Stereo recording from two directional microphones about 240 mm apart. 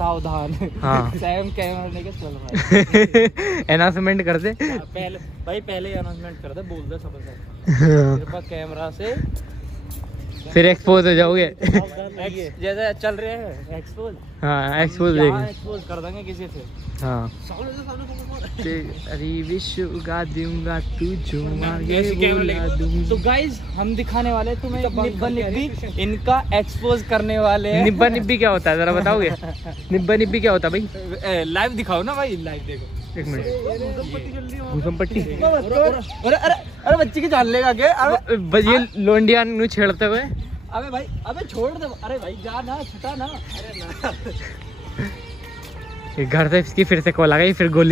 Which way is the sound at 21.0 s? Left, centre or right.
Centre.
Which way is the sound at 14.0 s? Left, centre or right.
Centre.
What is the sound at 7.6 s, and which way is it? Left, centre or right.
Speech, centre.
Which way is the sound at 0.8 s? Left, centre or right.
Centre.